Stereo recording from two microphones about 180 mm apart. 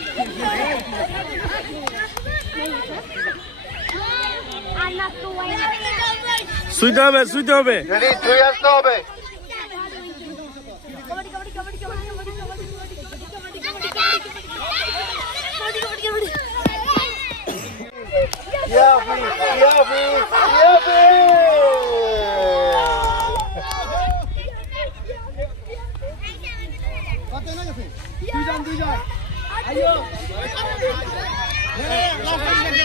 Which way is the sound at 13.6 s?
5° right (ahead or behind).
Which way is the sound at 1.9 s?
25° left (ahead or behind).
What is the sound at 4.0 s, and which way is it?
Crowd, 55° right (ahead or behind).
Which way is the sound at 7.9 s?
20° left (ahead or behind).